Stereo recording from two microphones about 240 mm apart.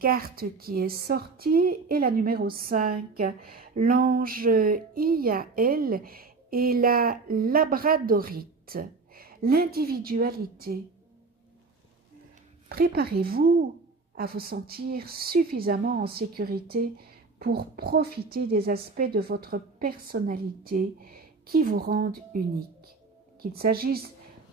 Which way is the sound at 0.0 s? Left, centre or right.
Right.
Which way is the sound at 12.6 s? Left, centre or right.
Right.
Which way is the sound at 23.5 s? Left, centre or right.
Right.